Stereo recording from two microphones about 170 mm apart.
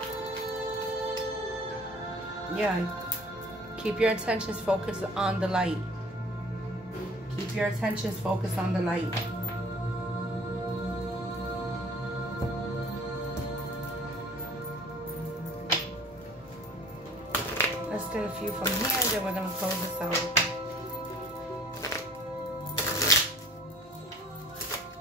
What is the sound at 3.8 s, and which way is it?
Speech, 5° right (ahead or behind).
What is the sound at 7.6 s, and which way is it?
Speech, 5° right (ahead or behind).